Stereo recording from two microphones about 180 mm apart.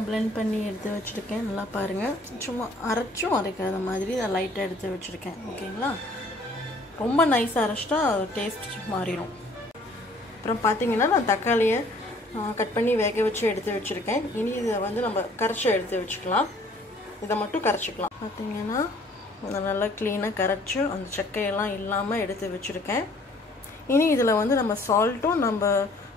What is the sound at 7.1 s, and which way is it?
A woman's voice, 5° left (ahead or behind).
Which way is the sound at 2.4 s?
15° left (ahead or behind).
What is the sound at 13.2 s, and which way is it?
A woman's voice, 10° left (ahead or behind).